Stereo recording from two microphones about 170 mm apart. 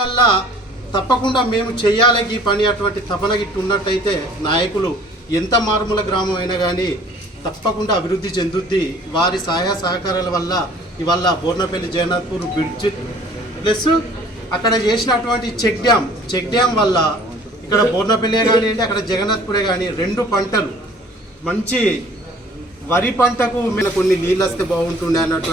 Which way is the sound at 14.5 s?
25° left (ahead or behind).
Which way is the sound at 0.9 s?
25° left (ahead or behind).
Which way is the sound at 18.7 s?
25° left (ahead or behind).